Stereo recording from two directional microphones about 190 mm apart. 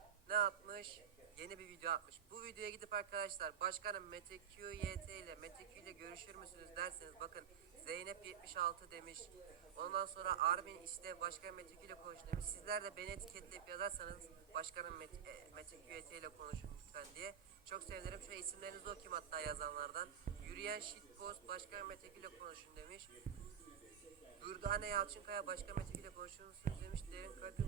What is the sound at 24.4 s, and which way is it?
A man's voice, 50° right (ahead or behind).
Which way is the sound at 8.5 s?
55° right (ahead or behind).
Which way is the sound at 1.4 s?
55° right (ahead or behind).